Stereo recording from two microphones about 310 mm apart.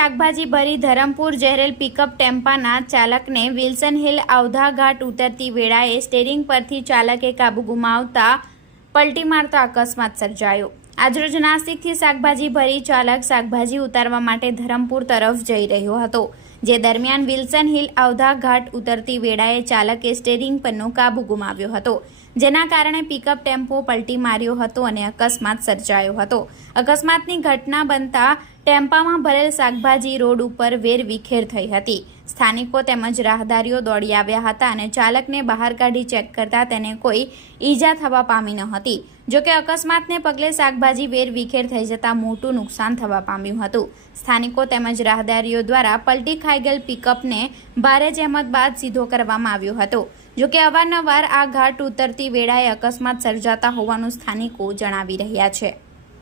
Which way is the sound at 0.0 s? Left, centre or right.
Right.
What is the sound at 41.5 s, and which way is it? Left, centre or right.
A woman's voice, right.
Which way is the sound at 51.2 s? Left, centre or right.
Right.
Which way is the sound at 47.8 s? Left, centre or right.
Right.